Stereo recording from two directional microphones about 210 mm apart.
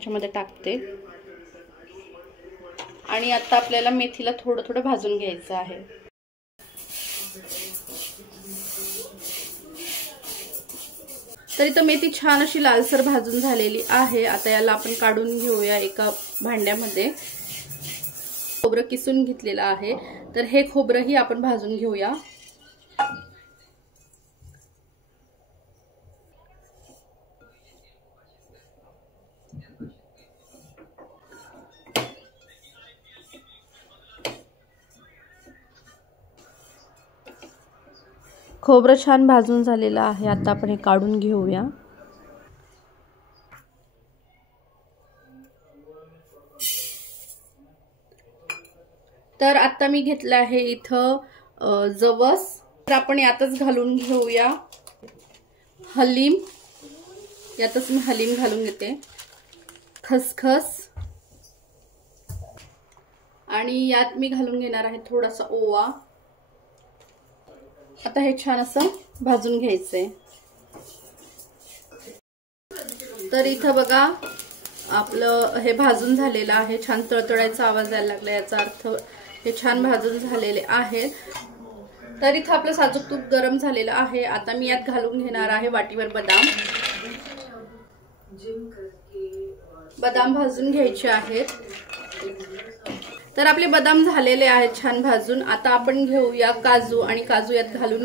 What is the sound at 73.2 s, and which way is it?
A woman's voice, 60° right (ahead or behind).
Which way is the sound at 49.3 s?
35° right (ahead or behind).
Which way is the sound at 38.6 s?
25° left (ahead or behind).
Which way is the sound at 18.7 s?
50° right (ahead or behind).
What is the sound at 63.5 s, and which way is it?
A woman's voice, 50° right (ahead or behind).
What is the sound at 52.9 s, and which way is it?
A woman's voice, 40° right (ahead or behind).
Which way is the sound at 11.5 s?
50° right (ahead or behind).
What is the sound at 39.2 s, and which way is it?
A woman's voice, 20° left (ahead or behind).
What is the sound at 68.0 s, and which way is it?
A woman's voice, 40° right (ahead or behind).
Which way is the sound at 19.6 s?
50° right (ahead or behind).